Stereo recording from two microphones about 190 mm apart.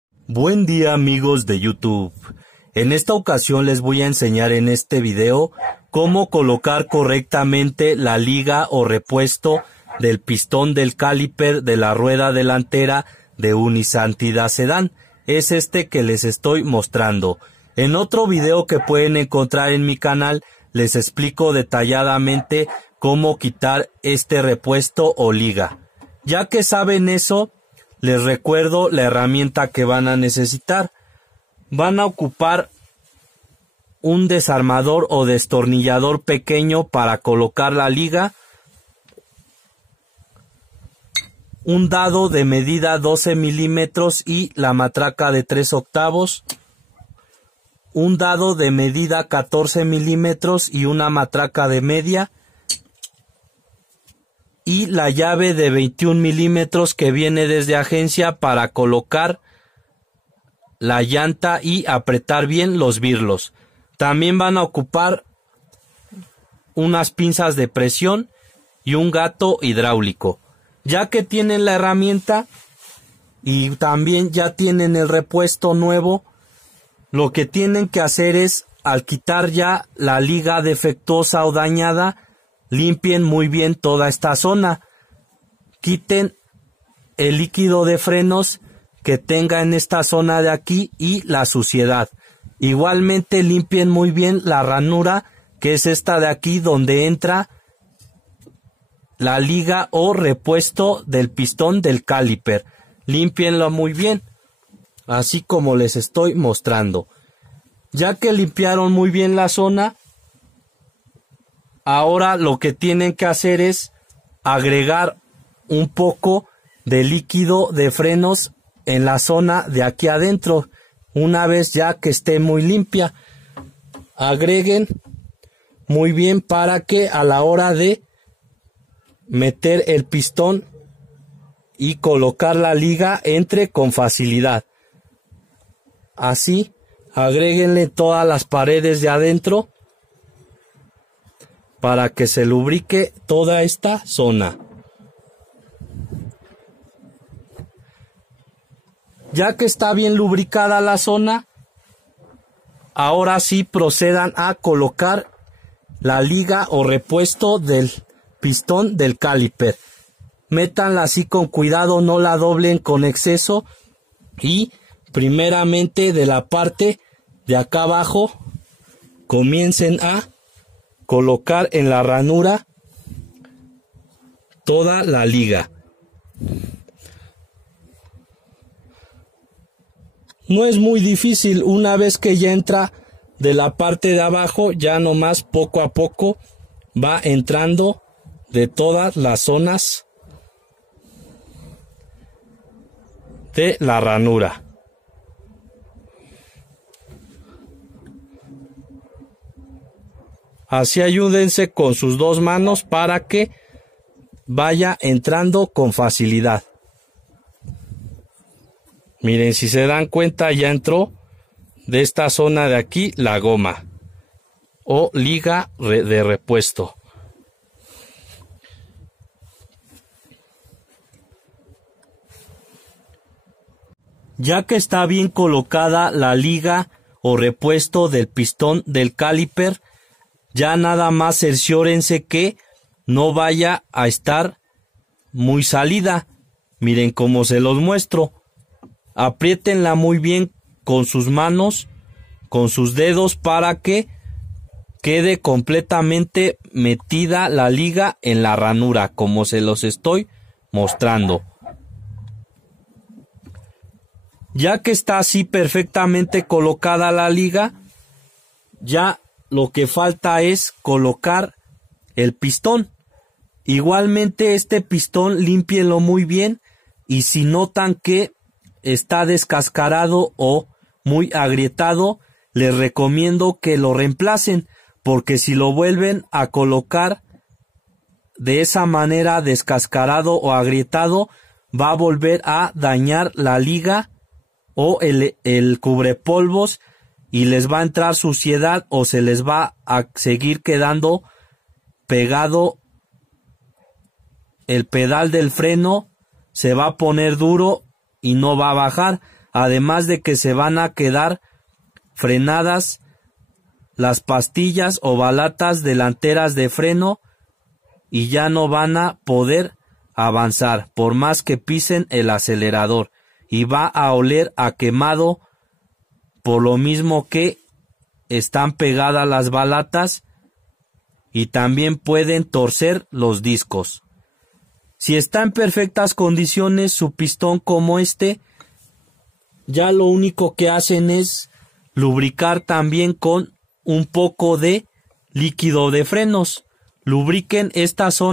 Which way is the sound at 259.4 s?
35° left (ahead or behind).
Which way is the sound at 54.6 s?
15° right (ahead or behind).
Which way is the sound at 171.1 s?
10° right (ahead or behind).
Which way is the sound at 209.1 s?
5° right (ahead or behind).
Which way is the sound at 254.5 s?
5° right (ahead or behind).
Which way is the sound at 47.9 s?
15° right (ahead or behind).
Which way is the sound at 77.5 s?
15° right (ahead or behind).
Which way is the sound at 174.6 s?
55° left (ahead or behind).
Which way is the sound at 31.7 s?
Centre (ahead or behind).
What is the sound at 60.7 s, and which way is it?
Speech, centre (ahead or behind).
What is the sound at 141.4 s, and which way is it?
Speech, 10° right (ahead or behind).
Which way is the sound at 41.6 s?
10° right (ahead or behind).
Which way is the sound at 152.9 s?
Centre (ahead or behind).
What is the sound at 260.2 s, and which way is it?
Speech, centre (ahead or behind).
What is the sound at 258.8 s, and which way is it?
Speech, 10° left (ahead or behind).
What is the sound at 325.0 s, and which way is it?
Speech, 10° right (ahead or behind).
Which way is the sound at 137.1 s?
30° right (ahead or behind).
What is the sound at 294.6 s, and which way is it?
Speech, 10° right (ahead or behind).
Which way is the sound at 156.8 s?
30° right (ahead or behind).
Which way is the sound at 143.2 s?
35° right (ahead or behind).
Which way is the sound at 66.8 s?
5° right (ahead or behind).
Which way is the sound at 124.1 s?
25° right (ahead or behind).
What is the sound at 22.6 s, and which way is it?
Speech, 15° right (ahead or behind).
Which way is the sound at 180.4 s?
30° right (ahead or behind).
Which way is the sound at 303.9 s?
10° right (ahead or behind).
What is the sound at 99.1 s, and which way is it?
Speech, 15° right (ahead or behind).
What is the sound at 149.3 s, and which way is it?
Speech, 15° right (ahead or behind).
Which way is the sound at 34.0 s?
10° right (ahead or behind).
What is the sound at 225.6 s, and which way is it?
A man's voice, 10° right (ahead or behind).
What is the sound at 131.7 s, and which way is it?
Speech, 15° right (ahead or behind).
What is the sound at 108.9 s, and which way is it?
Speech, centre (ahead or behind).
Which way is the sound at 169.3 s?
45° right (ahead or behind).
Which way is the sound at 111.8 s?
Centre (ahead or behind).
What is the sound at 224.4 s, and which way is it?
Speech, 10° right (ahead or behind).